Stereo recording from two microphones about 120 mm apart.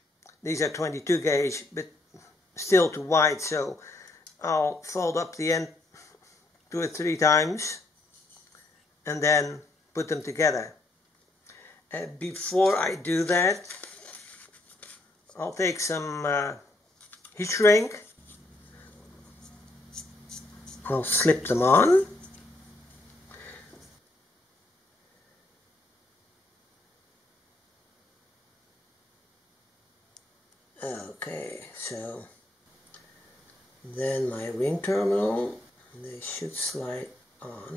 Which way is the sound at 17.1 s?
15° left (ahead or behind).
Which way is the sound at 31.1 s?
20° left (ahead or behind).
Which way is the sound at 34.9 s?
Centre (ahead or behind).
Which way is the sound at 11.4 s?
20° left (ahead or behind).